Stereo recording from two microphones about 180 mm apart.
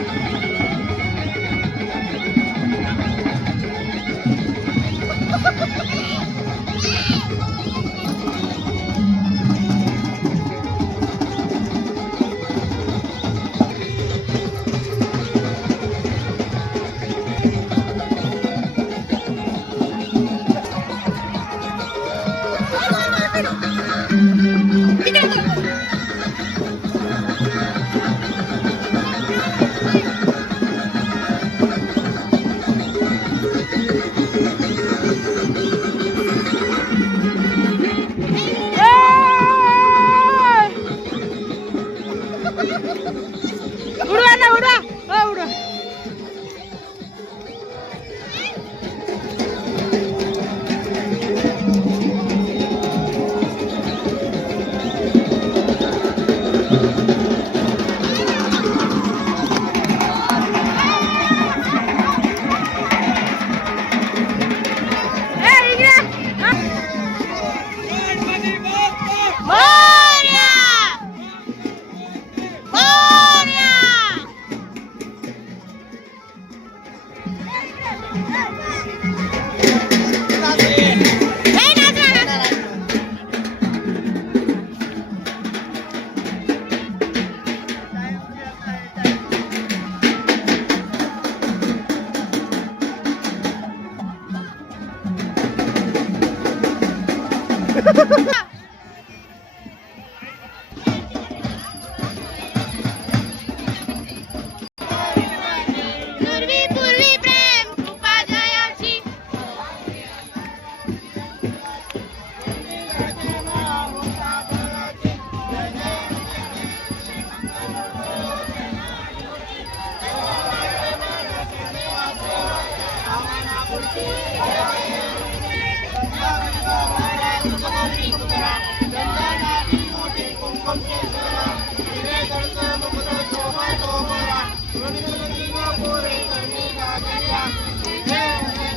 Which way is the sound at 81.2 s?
50° right (ahead or behind).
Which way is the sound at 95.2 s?
65° right (ahead or behind).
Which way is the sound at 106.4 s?
35° left (ahead or behind).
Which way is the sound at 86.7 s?
70° right (ahead or behind).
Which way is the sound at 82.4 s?
70° right (ahead or behind).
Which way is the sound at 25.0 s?
50° right (ahead or behind).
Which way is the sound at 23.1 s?
Centre (ahead or behind).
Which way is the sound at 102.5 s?
Centre (ahead or behind).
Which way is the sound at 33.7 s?
15° left (ahead or behind).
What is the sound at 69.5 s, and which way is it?
Crowd, 5° right (ahead or behind).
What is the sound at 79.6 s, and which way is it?
Music, 90° right.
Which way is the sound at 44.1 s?
5° right (ahead or behind).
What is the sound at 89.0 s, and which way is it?
Music, 75° right (ahead or behind).